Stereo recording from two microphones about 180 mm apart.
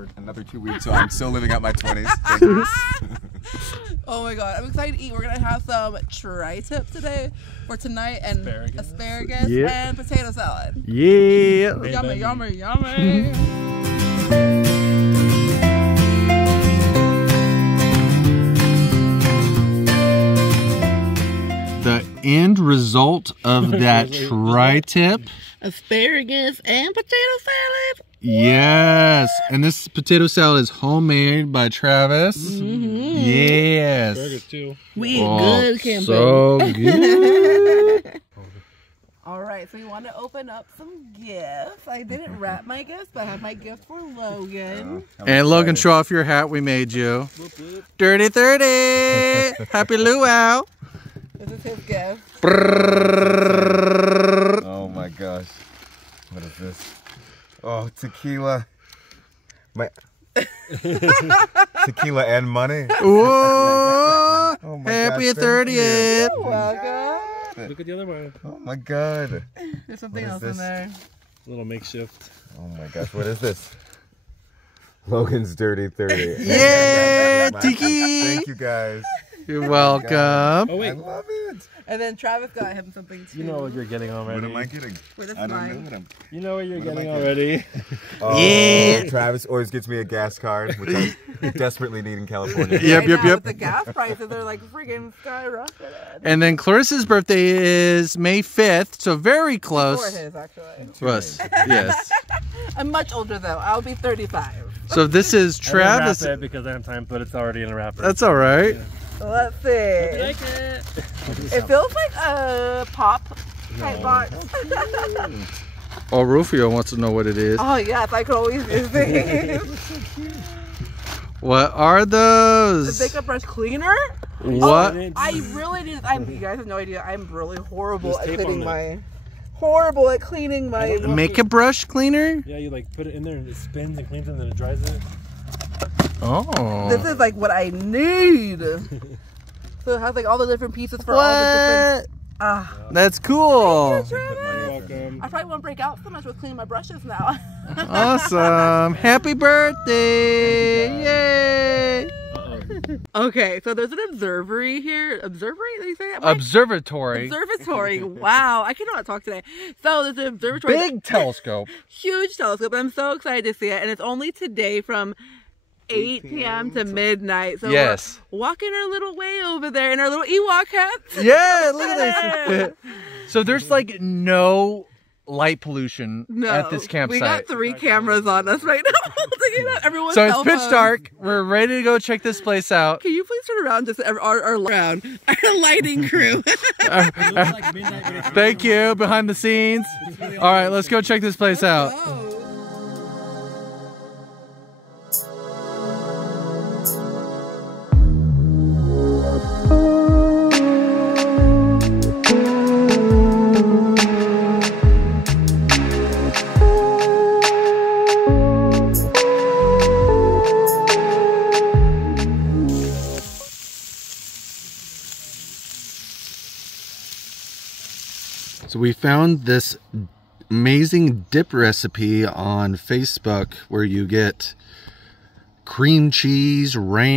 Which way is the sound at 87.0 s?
40° left (ahead or behind).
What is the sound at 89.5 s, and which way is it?
Speech, 10° right (ahead or behind).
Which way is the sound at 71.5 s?
65° left (ahead or behind).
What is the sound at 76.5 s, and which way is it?
Speech, 5° right (ahead or behind).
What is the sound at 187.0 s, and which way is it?
Speech, 75° right (ahead or behind).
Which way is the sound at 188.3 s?
15° right (ahead or behind).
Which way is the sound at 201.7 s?
Centre (ahead or behind).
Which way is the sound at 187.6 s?
65° right (ahead or behind).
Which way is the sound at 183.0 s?
25° right (ahead or behind).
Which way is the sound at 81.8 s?
55° right (ahead or behind).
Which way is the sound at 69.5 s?
85° right.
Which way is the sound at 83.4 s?
Centre (ahead or behind).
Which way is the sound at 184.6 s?
70° right (ahead or behind).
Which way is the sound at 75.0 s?
15° left (ahead or behind).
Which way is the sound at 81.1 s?
Centre (ahead or behind).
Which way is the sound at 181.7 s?
5° right (ahead or behind).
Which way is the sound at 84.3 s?
70° right (ahead or behind).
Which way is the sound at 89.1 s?
25° right (ahead or behind).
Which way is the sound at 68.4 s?
5° right (ahead or behind).